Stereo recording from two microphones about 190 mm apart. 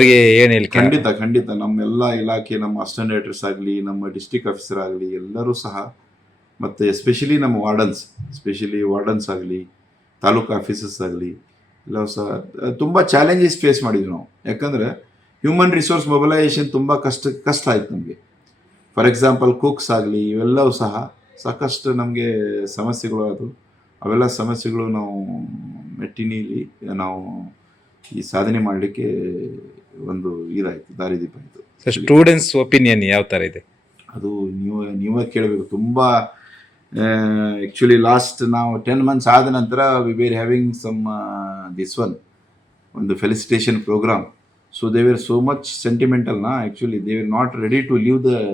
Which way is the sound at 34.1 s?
10° right (ahead or behind).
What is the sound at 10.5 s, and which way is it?
Speech, 20° right (ahead or behind).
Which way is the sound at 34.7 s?
15° right (ahead or behind).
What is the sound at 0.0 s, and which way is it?
Speech, centre (ahead or behind).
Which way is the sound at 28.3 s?
15° right (ahead or behind).